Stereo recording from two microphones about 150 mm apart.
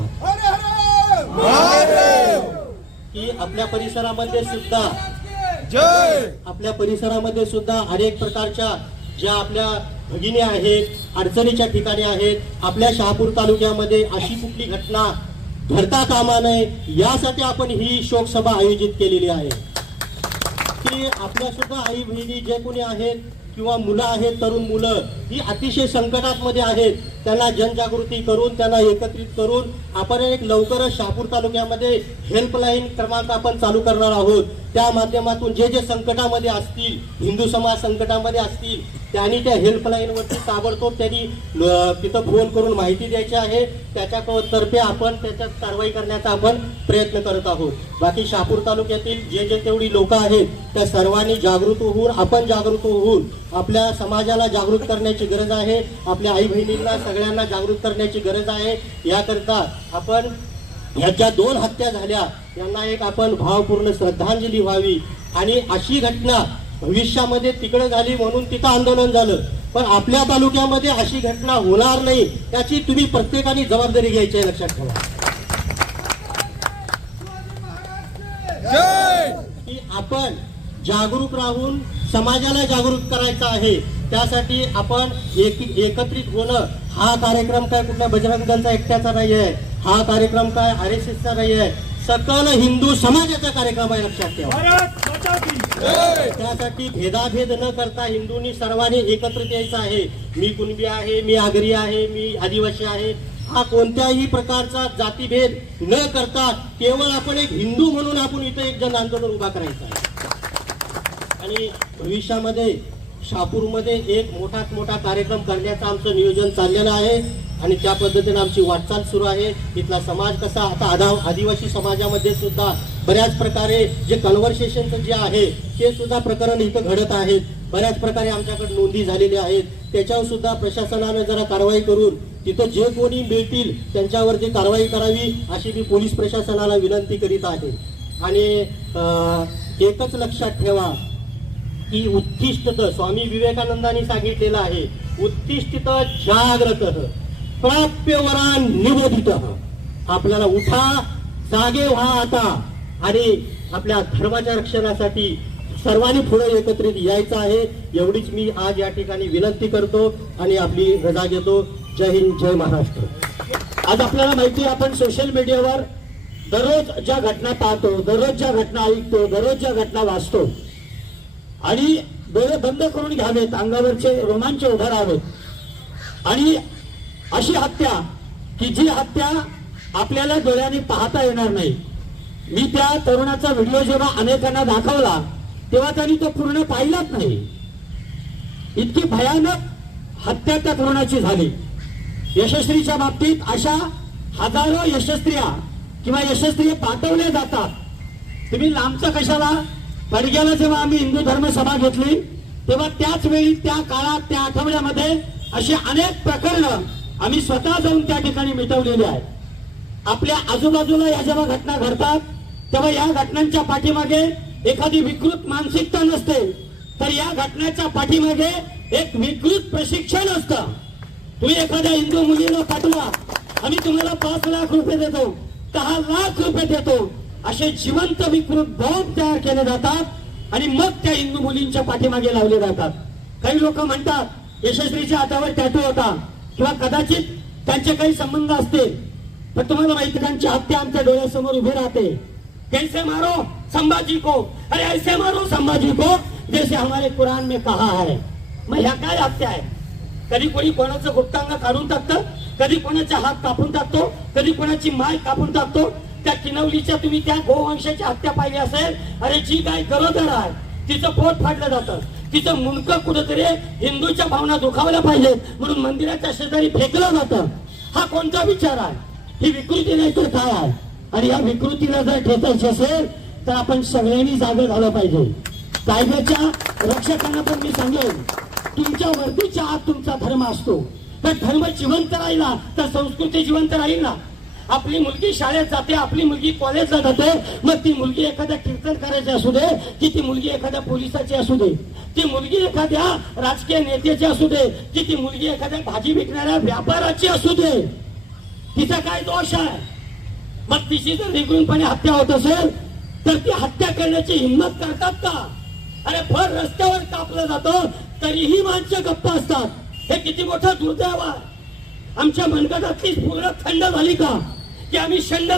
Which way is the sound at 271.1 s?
30° left (ahead or behind).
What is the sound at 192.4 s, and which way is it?
A man's voice, 35° left (ahead or behind).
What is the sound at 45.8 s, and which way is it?
A man's voice, 40° left (ahead or behind).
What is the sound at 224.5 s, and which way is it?
A man's voice, 35° left (ahead or behind).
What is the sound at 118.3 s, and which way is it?
A man's voice, 40° left (ahead or behind).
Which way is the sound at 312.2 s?
30° left (ahead or behind).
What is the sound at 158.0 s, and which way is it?
Speech, 35° left (ahead or behind).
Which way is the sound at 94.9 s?
55° right (ahead or behind).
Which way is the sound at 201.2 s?
30° left (ahead or behind).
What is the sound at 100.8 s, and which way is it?
A man's voice, 40° left (ahead or behind).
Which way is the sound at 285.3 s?
35° left (ahead or behind).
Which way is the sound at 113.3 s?
40° left (ahead or behind).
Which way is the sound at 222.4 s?
65° right (ahead or behind).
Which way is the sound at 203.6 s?
30° left (ahead or behind).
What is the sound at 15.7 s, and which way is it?
A man's voice, 35° left (ahead or behind).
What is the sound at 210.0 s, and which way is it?
A man's voice, 30° left (ahead or behind).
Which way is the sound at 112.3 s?
40° left (ahead or behind).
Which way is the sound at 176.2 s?
35° left (ahead or behind).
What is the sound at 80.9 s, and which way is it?
A man's voice, 40° left (ahead or behind).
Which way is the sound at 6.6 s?
40° left (ahead or behind).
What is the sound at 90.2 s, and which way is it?
A man's voice, 40° left (ahead or behind).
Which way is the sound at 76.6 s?
55° right (ahead or behind).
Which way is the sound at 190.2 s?
35° left (ahead or behind).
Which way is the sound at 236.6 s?
30° left (ahead or behind).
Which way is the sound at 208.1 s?
35° left (ahead or behind).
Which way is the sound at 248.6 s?
30° left (ahead or behind).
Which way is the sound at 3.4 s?
40° left (ahead or behind).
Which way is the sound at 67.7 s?
40° left (ahead or behind).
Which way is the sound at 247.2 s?
35° left (ahead or behind).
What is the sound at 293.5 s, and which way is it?
Speech, 35° left (ahead or behind).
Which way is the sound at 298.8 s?
30° left (ahead or behind).